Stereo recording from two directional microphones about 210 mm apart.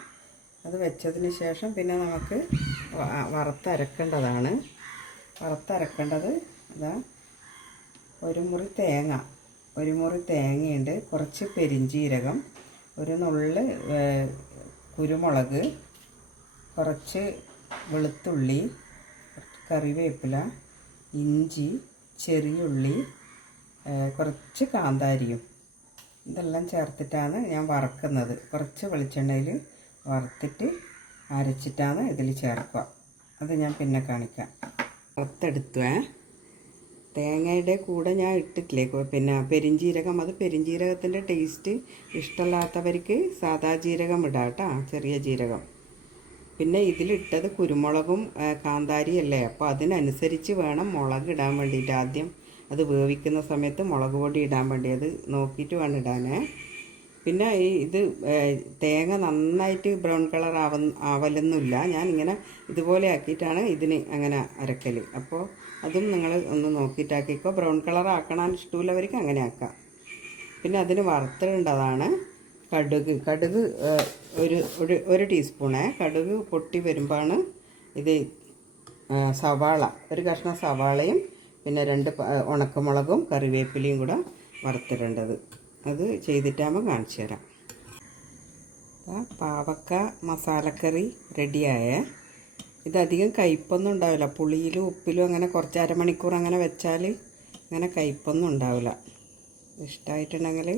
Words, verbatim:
അത് വെച്ചതിന് ശേഷം പിന്നെ നമുക്ക് വറുത്തരക്കേണ്ടതാണ്. വറുത്തരക്കേണ്ടത് ഇതാ ഒരു മുറി തേങ്ങ ഒരു മുറി തേങ്ങയുണ്ട്, കുറച്ച് പെരിഞ്ചീരകം, ഒരു നുള്ള് കുരുമുളക്, കുറച്ച് വെളുത്തുള്ളി, കറിവേപ്പില, ഇഞ്ചി, ചെറിയുള്ളി, കുറച്ച് കാന്താരിയും ഇതെല്ലാം ചേർത്തിട്ടാണ് ഞാൻ വറക്കുന്നത്. കുറച്ച് വെളിച്ചെണ്ണയിൽ വറുത്തിട്ട് അരച്ചിട്ടാണ് ഇതിൽ ചേർക്കുക. അത് ഞാൻ പിന്നെ കാണിക്കാം. വറുത്തെടുത്തു. തേങ്ങയുടെ കൂടെ ഞാൻ ഇട്ടിട്ടില്ലേ പിന്നെ പെരിഞ്ജീരകം. അത് പെരിഞ്ജീരകത്തിൻ്റെ ടേസ്റ്റ് ഇഷ്ടമില്ലാത്തവർക്ക് സാദാ ജീരകം ഇടാം കേട്ടോ, ചെറിയ ജീരകം. പിന്നെ ഇതിലിട്ടത് കുരുമുളകും കാന്താരിയല്ലേ, അപ്പോൾ അതിനനുസരിച്ച് വേണം മുളക് ഇടാൻ വേണ്ടിയിട്ട്. ആദ്യം അത് വേവിക്കുന്ന സമയത്ത് മുളക് പൊടി ഇടാൻ വേണ്ടി അത് നോക്കിയിട്ട് വേണം ഇടാനേ. പിന്നെ ഈ ഇത് തേങ്ങ നന്നായിട്ട് ബ്രൗൺ കളർ ആവ ആവലൊന്നുമില്ല. ഞാനിങ്ങനെ ഇതുപോലെ ആക്കിയിട്ടാണ് ഇതിന് അങ്ങനെ അരക്കൽ. അപ്പോൾ അതും നിങ്ങൾ ഒന്ന് നോക്കിയിട്ടാക്കിക്കോ. ബ്രൗൺ കളർ ആക്കണം ഇഷ്ടമുള്ളവർക്ക് അങ്ങനെ ആക്കാം. പിന്നെ അതിന് വറുത്തിടേണ്ടതാണ് കടുക്. കടുക് ഒരു ഒരു ഒരു ടീസ്പൂണേ. കടുക് പൊട്ടി വരുമ്പോഴാണ് ഇത് സവാള, ഒരു കഷ്ണം സവാളയും പിന്നെ രണ്ട് ഉണക്കമുളകും കറിവേപ്പിലയും കൂടെ വറുത്തിടേണ്ടത്. അത് ചെയ്തിട്ടാകുമ്പോൾ കാണിച്ചു തരാം. പാവക്ക മസാലക്കറി റെഡിയായ. ഇതധികം കയ്പ്പൊന്നും ഉണ്ടാവില്ല. പുളിയിലും ഉപ്പിലും അങ്ങനെ കുറച്ച് അരമണിക്കൂർ അങ്ങനെ വെച്ചാൽ അങ്ങനെ കയ്പ്പൊന്നും ഉണ്ടാവില്ല. ഇഷ്ടമായിട്ടുണ്ടെങ്കിൽ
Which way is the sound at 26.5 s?
55° left (ahead or behind).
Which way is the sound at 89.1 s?
40° right (ahead or behind).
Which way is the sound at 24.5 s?
55° left (ahead or behind).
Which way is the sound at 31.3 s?
55° left (ahead or behind).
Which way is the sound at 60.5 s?
40° right (ahead or behind).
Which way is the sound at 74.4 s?
40° right (ahead or behind).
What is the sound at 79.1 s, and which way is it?
Speech, 25° right (ahead or behind).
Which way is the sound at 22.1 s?
55° left (ahead or behind).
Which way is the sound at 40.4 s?
40° right (ahead or behind).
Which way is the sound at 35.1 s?
40° right (ahead or behind).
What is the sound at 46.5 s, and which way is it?
Speech, 40° right (ahead or behind).